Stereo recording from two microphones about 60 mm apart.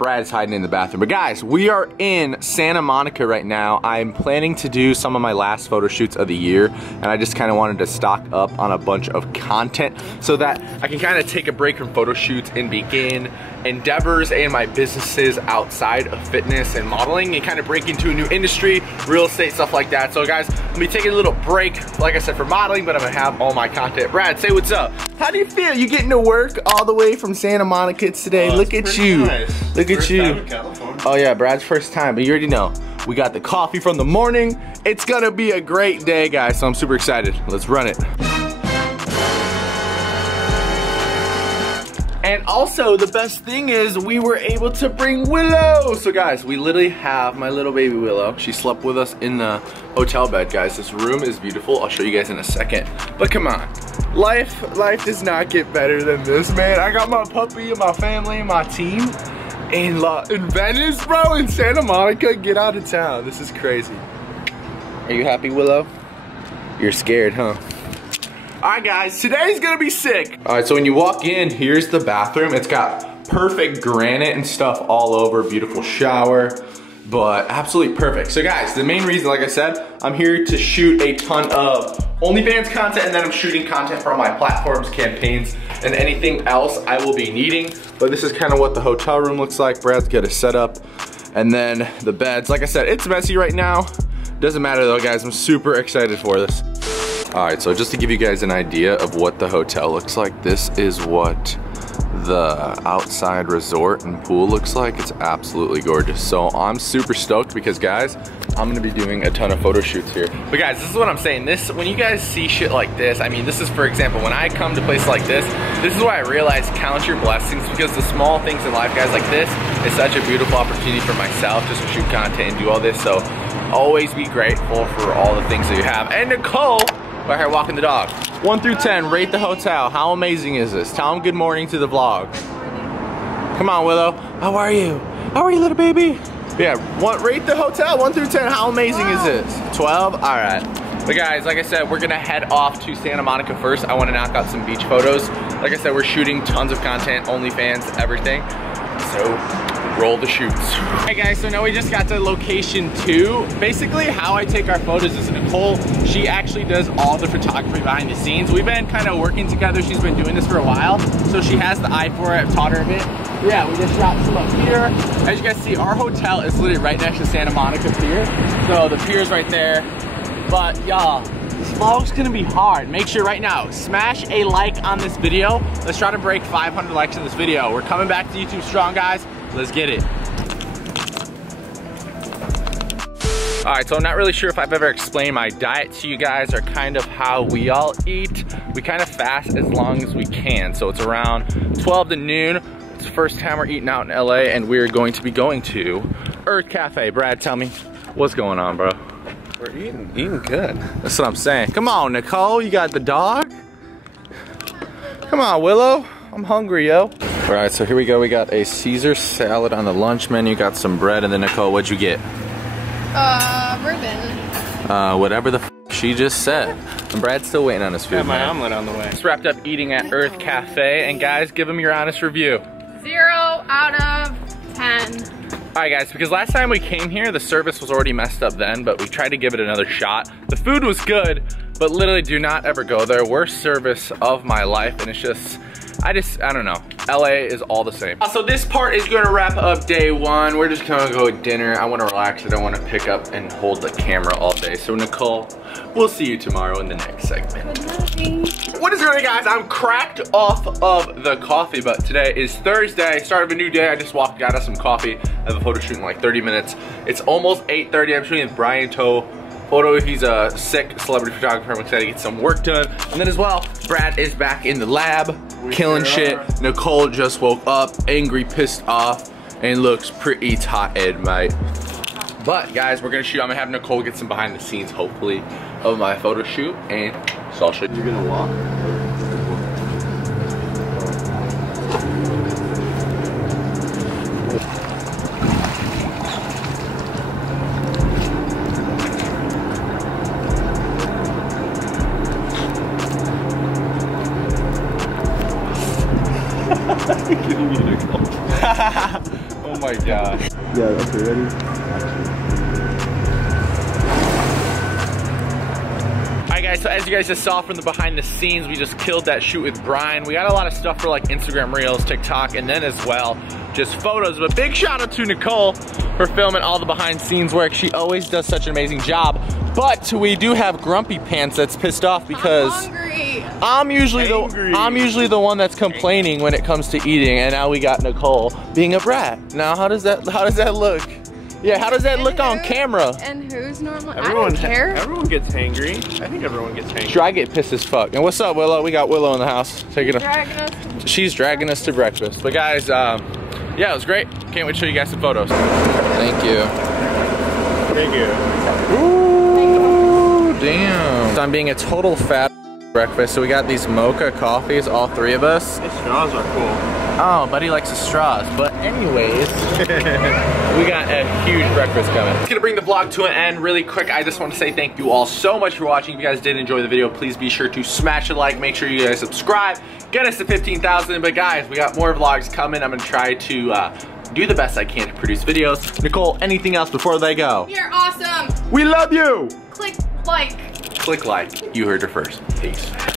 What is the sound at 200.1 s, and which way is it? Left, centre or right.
Speech, centre.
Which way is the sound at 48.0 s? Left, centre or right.
Right.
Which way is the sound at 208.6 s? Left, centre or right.
Right.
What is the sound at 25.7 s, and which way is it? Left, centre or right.
Speech, centre.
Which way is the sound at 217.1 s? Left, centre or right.
Centre.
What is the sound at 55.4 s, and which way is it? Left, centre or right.
Speech, right.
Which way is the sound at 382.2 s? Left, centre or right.
Centre.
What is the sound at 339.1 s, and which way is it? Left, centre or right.
Speech, centre.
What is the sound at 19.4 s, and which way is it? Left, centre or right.
Speech, centre.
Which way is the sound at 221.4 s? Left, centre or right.
Centre.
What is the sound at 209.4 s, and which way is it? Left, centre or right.
Speech, centre.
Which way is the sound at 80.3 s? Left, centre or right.
Right.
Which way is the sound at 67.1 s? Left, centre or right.
Centre.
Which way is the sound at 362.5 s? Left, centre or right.
Centre.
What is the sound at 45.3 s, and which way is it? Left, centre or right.
Speech, centre.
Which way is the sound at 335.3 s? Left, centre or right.
Left.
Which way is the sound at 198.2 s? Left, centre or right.
Centre.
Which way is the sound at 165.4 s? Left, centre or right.
Centre.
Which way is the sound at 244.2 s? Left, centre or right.
Centre.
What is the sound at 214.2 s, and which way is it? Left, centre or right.
Vehicle, centre.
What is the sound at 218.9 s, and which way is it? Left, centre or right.
Speech, right.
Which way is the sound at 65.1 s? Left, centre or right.
Left.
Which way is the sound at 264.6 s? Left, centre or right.
Centre.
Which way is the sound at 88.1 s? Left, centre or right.
Left.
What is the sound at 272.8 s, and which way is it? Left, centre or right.
Speech, centre.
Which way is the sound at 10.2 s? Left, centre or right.
Centre.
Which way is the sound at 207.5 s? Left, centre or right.
Right.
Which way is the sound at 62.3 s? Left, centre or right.
Right.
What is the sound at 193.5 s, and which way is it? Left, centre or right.
Speech, centre.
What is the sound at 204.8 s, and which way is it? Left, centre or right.
Speech, centre.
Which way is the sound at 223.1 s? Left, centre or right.
Centre.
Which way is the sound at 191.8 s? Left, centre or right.
Centre.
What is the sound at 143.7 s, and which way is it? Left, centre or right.
Speech, centre.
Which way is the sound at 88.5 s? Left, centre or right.
Centre.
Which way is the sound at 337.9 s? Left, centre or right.
Centre.